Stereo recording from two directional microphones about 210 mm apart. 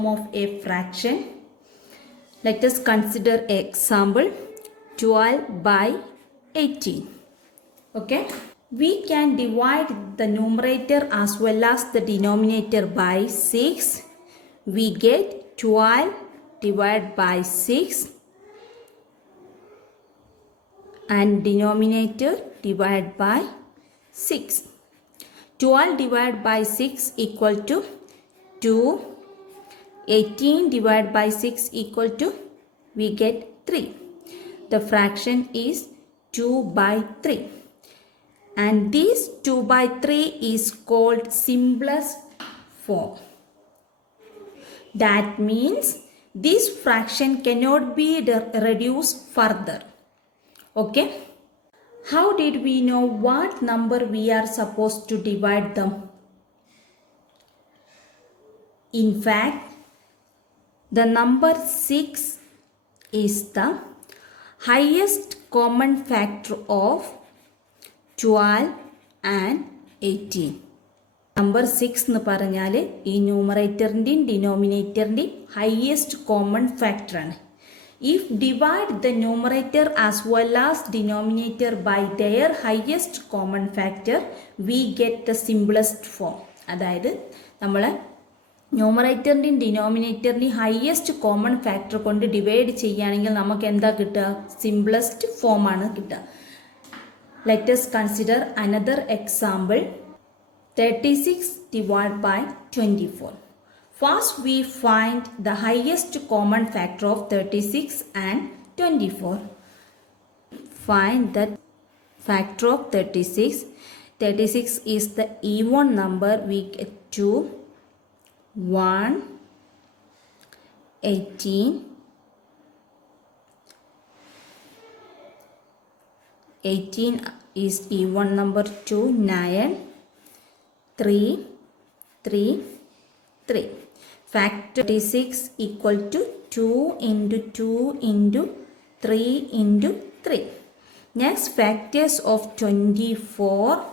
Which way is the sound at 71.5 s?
50° left (ahead or behind).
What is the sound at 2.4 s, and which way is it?
A woman's voice, 50° left (ahead or behind).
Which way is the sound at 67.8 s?
50° left (ahead or behind).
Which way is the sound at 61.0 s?
50° left (ahead or behind).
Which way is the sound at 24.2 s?
50° left (ahead or behind).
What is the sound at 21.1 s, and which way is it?
A woman's voice, 50° left (ahead or behind).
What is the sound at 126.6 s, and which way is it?
A woman's voice, 50° left (ahead or behind).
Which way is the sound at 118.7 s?
50° left (ahead or behind).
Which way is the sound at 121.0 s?
50° left (ahead or behind).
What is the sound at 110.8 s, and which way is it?
A woman's voice, 55° left (ahead or behind).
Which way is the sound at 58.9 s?
50° left (ahead or behind).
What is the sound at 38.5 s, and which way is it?
A woman's voice, 50° left (ahead or behind).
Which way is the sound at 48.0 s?
50° left (ahead or behind).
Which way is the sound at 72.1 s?
50° left (ahead or behind).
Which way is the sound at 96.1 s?
50° left (ahead or behind).